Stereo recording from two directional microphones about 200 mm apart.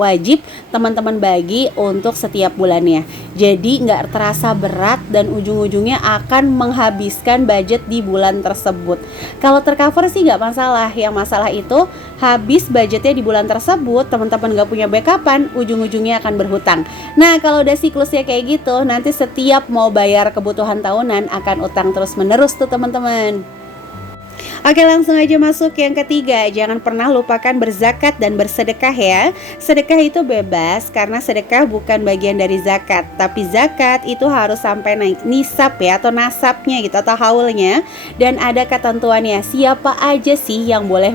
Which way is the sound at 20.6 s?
25° left (ahead or behind).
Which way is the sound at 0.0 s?
25° left (ahead or behind).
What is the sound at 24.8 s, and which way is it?
A woman's voice, 35° left (ahead or behind).